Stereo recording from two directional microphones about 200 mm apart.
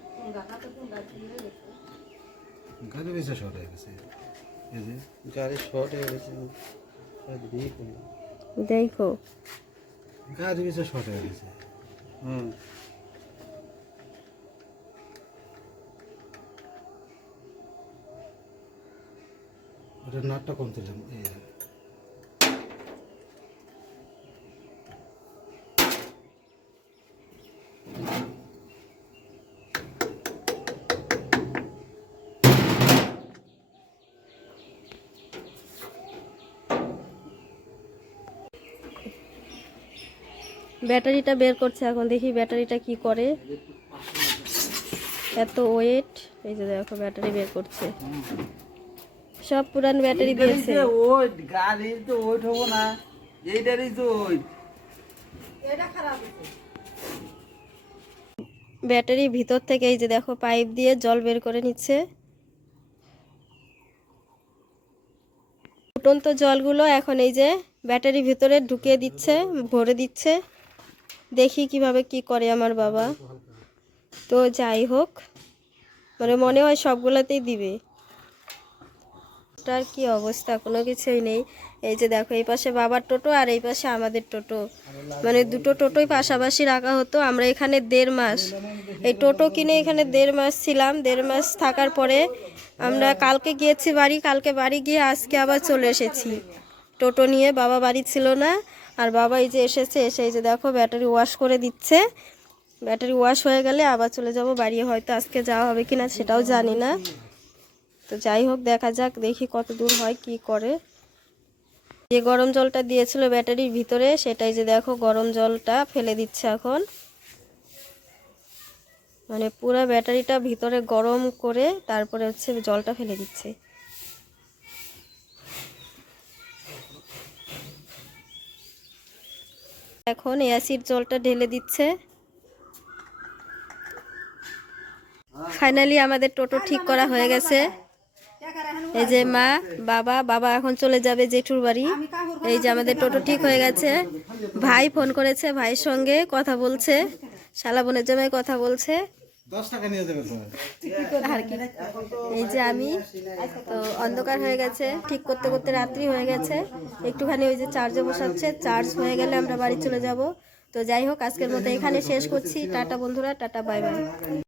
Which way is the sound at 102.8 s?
5° right (ahead or behind).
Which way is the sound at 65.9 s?
5° right (ahead or behind).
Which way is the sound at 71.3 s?
Centre (ahead or behind).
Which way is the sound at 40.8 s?
Centre (ahead or behind).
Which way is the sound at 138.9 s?
5° right (ahead or behind).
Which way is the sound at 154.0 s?
10° right (ahead or behind).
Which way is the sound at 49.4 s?
Centre (ahead or behind).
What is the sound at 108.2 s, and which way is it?
Speech, centre (ahead or behind).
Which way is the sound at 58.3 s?
Centre (ahead or behind).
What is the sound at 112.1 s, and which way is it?
Speech, 5° right (ahead or behind).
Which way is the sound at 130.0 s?
Centre (ahead or behind).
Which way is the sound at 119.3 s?
5° right (ahead or behind).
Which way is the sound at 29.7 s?
5° right (ahead or behind).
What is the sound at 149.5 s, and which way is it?
Speech, 55° right (ahead or behind).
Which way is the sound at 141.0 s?
10° right (ahead or behind).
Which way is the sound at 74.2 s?
5° right (ahead or behind).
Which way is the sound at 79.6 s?
Centre (ahead or behind).